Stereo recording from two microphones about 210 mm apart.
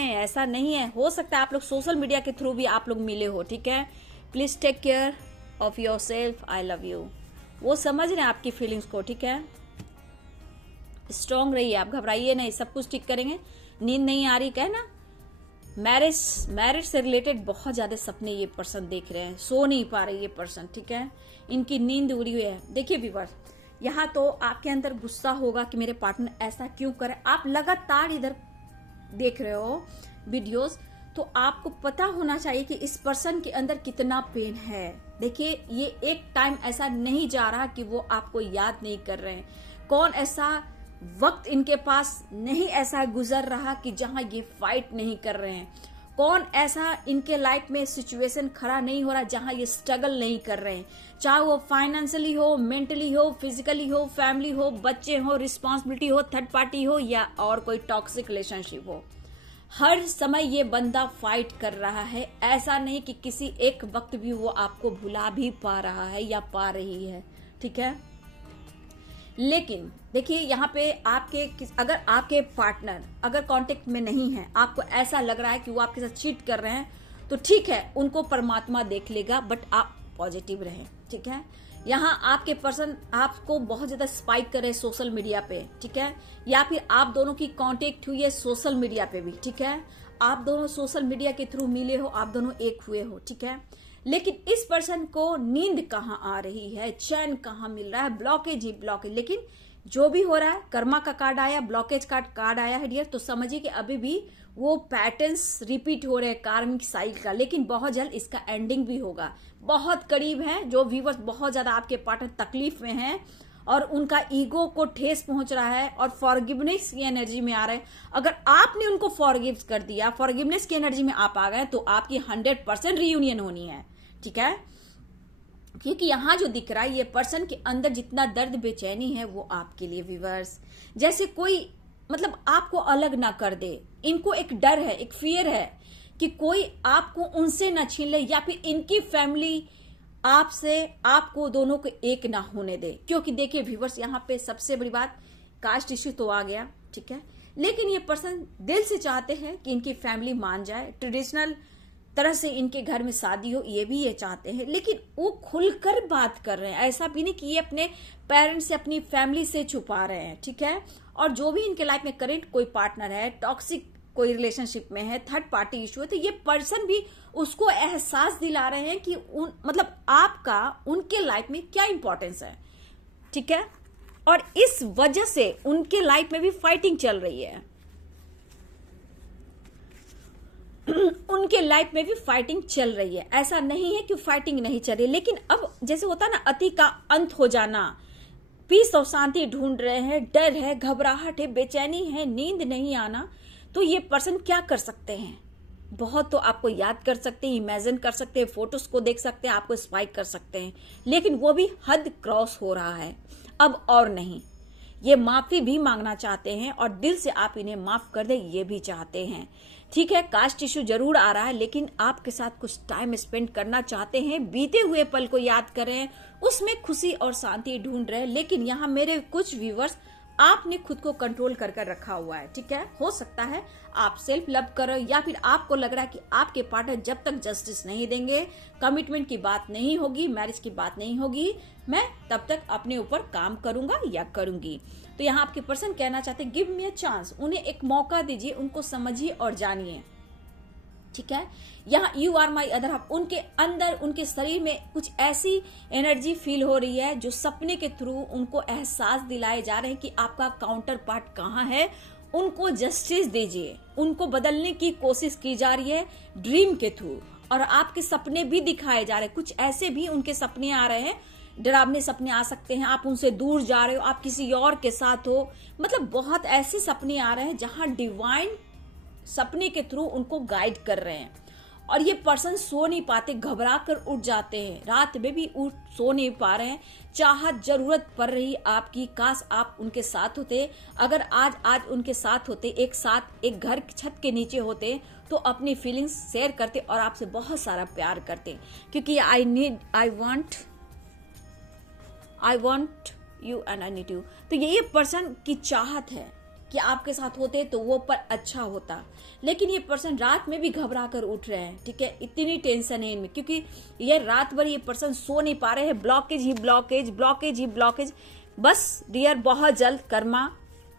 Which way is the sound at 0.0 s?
30° right (ahead or behind).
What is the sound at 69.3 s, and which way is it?
A woman's voice, 15° right (ahead or behind).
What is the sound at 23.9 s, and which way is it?
A woman's voice, 10° right (ahead or behind).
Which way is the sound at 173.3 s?
35° right (ahead or behind).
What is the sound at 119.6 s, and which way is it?
A woman's voice, 20° right (ahead or behind).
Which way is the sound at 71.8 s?
15° right (ahead or behind).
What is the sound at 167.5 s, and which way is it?
A woman's voice, 20° right (ahead or behind).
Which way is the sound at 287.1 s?
30° right (ahead or behind).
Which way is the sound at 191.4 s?
25° right (ahead or behind).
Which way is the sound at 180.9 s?
30° right (ahead or behind).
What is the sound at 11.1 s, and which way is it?
A woman's voice, 30° right (ahead or behind).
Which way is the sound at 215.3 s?
30° right (ahead or behind).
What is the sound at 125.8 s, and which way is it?
A woman's voice, 20° right (ahead or behind).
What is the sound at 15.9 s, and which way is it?
A woman's voice, 25° right (ahead or behind).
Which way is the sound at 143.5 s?
20° right (ahead or behind).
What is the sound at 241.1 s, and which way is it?
A woman's voice, 20° right (ahead or behind).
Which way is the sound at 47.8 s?
15° right (ahead or behind).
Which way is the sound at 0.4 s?
30° right (ahead or behind).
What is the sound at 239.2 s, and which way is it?
Speech, 20° right (ahead or behind).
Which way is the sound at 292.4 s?
35° right (ahead or behind).